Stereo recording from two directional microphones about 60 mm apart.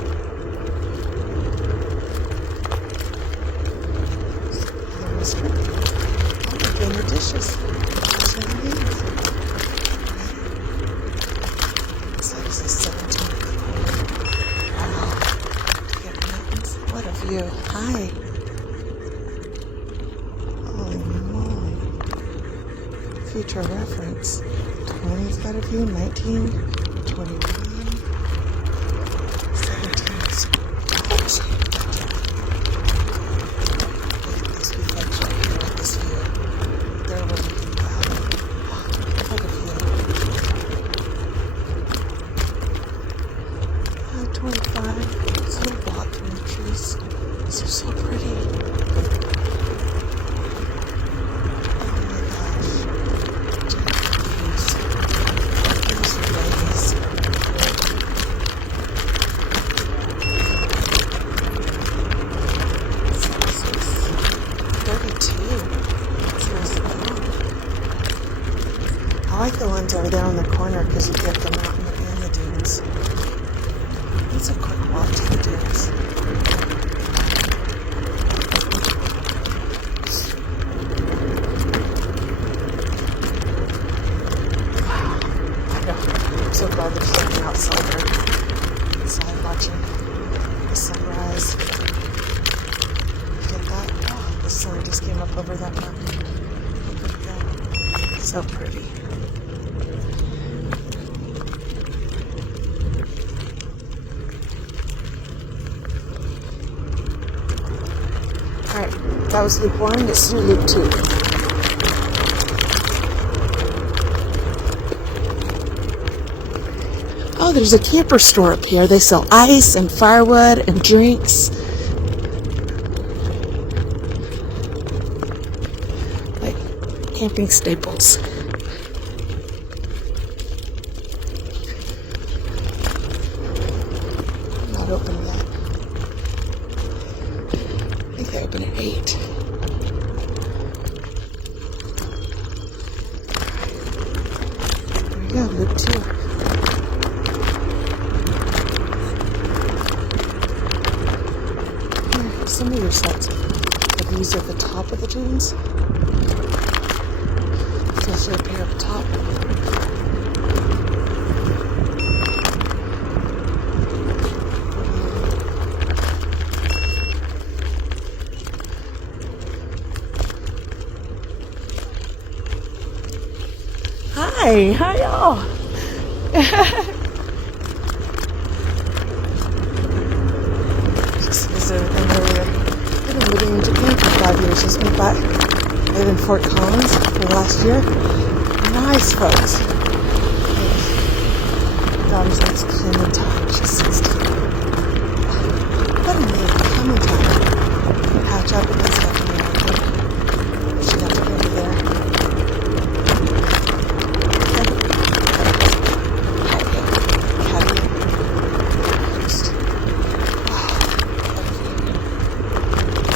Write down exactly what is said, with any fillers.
Doing the dishes. So that is the seventeenth. Wow. Get mountains. What a view. Hi. Holy moly. Future reference. twenty's got a view. nineteen. twenty-one. seventeen's. Oops. These reflections right here with this view. There will be twenty-five. It's a little block from the trees. These are so pretty. Oh my gosh. Views. Views of ladies. Celsius thirty-two. Celsius. I like the ones over there on the corner because you get the mountain and the dunes. It's a quick walk to the dunes. Wow. I know. I'm so glad there's something outside there. Inside watching the sunrise. Get that? Oh, the sun just came up over that mountain. Look at that. So pretty. Alright, that was loop one, let's do loop two. Oh, there's a camper store up here. They sell ice and firewood and drinks. Like camping staples. Not open yet. I think they open at eight. There we go, loop two. Here, some of your sets of views at the top of the dunes. Especially up here up top. Hi, hi y'all. Just visited them earlier. I've been living in Japan for five years. Just moved back. I live in Fort Collins for the last year. Nice folks. My daughter's name's Clementine. She's sixteen. What a name, Clementine. How Japanese got to know her. She got to go over there.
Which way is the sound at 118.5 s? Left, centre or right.
Left.